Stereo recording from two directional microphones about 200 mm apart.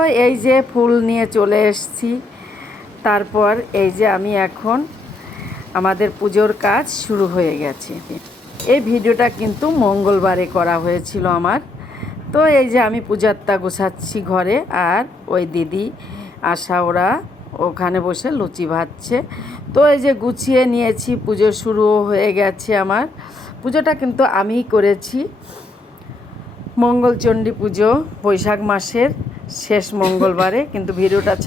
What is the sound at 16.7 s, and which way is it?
Speech, 5° right (ahead or behind).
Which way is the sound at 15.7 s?
20° right (ahead or behind).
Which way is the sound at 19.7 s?
Centre (ahead or behind).